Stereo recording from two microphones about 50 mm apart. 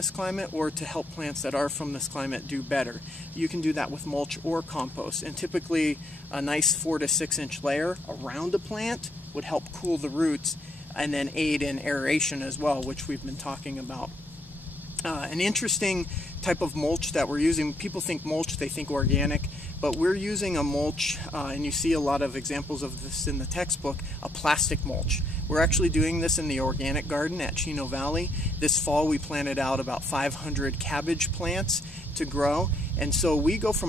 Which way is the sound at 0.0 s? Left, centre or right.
Centre.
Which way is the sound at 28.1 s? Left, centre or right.
Centre.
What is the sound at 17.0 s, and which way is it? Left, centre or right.
Speech, centre.